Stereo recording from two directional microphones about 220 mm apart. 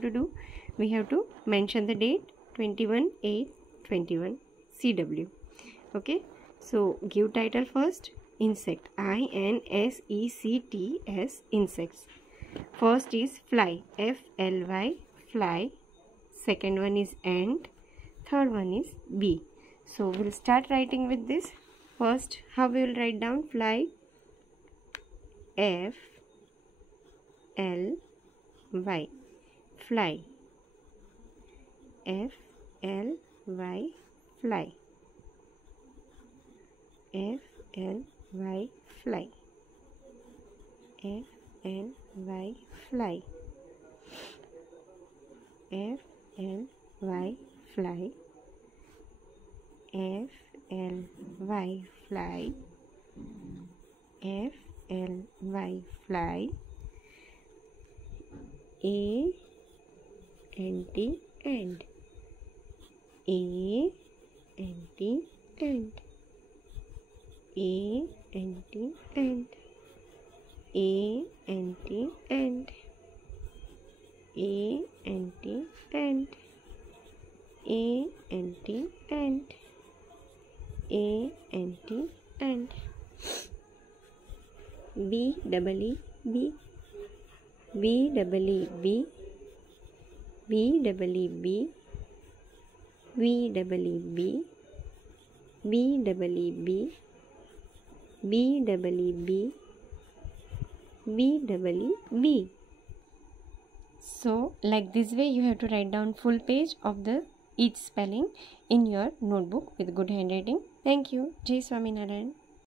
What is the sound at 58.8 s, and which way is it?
Speech, 10° left (ahead or behind).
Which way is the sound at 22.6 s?
Centre (ahead or behind).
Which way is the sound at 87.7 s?
10° left (ahead or behind).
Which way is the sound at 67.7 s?
5° left (ahead or behind).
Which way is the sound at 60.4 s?
10° left (ahead or behind).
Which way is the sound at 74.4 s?
Centre (ahead or behind).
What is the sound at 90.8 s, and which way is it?
Speech, 5° left (ahead or behind).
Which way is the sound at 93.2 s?
5° left (ahead or behind).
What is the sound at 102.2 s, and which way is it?
Speech, 10° right (ahead or behind).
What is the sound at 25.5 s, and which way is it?
A woman's voice, 5° left (ahead or behind).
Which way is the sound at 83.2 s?
15° left (ahead or behind).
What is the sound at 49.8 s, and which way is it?
Speech, centre (ahead or behind).